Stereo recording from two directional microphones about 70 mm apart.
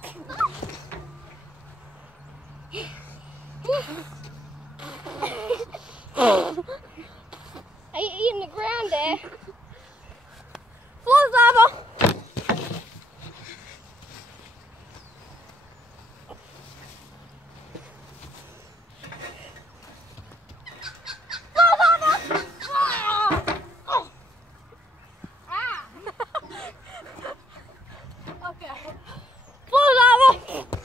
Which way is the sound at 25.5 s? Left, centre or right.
Left.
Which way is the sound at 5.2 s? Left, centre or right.
Centre.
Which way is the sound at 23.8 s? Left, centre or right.
Left.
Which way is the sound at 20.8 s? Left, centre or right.
Centre.